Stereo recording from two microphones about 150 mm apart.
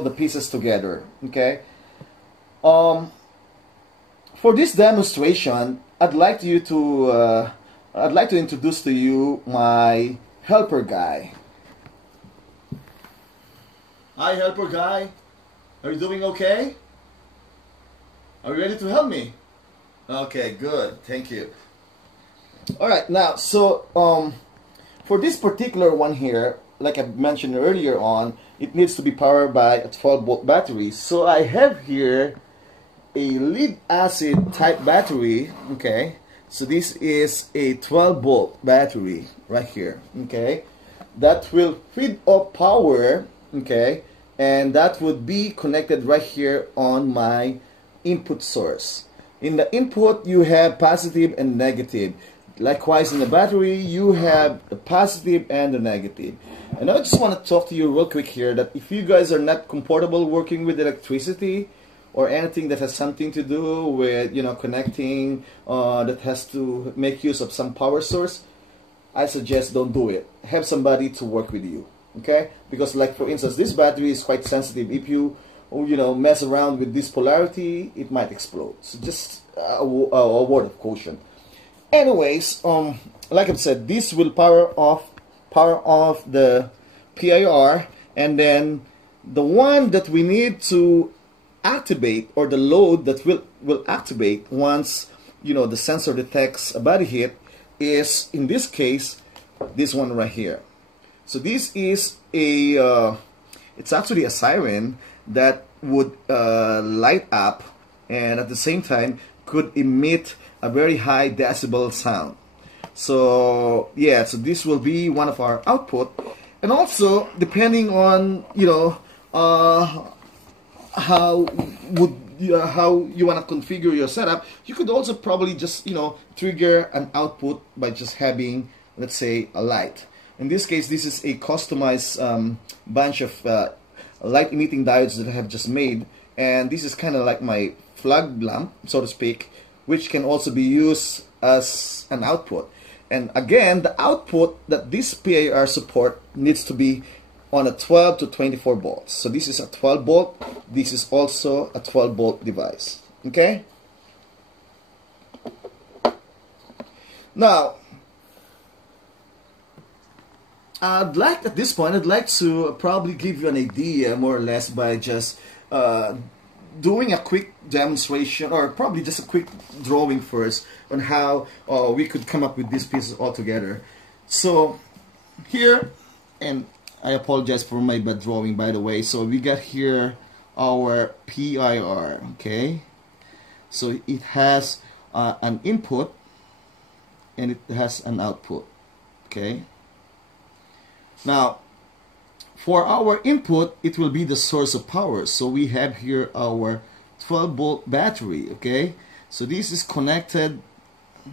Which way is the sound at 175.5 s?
45° left (ahead or behind).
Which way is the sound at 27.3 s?
50° left (ahead or behind).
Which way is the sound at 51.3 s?
75° left (ahead or behind).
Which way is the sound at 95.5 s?
75° left (ahead or behind).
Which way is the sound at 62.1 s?
45° left (ahead or behind).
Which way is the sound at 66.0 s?
60° left (ahead or behind).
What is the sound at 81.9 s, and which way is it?
Speech, 45° left (ahead or behind).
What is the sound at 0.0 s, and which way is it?
Speech, 45° left (ahead or behind).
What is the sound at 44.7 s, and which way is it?
Speech, 85° left.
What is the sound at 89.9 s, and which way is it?
Speech, 60° left (ahead or behind).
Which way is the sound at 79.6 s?
65° left (ahead or behind).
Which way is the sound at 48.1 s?
60° left (ahead or behind).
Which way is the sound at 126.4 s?
45° left (ahead or behind).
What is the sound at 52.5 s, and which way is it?
Speech, 60° left (ahead or behind).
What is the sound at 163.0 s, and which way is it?
Speech, 50° left (ahead or behind).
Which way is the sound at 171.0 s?
90° left.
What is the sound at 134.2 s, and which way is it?
Speech, 65° left (ahead or behind).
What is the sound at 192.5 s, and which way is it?
Speech, 55° left (ahead or behind).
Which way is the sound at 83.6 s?
50° left (ahead or behind).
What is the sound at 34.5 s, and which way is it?
Speech, 85° left.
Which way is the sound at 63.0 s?
55° left (ahead or behind).